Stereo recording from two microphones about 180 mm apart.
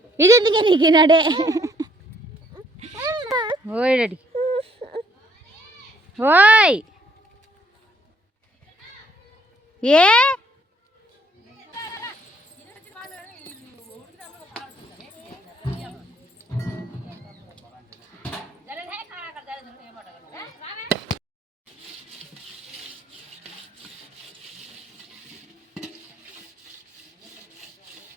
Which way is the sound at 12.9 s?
5° left (ahead or behind).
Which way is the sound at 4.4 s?
30° right (ahead or behind).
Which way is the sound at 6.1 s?
10° right (ahead or behind).